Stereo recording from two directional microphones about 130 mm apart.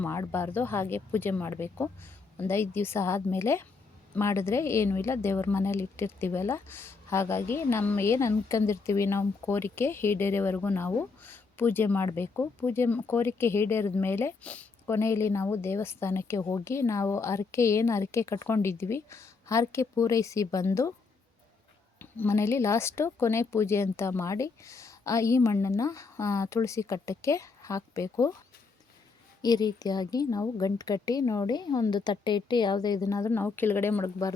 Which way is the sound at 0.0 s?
15° left (ahead or behind).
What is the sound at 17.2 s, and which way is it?
Speech, 20° left (ahead or behind).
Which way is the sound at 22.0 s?
15° left (ahead or behind).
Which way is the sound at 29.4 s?
30° left (ahead or behind).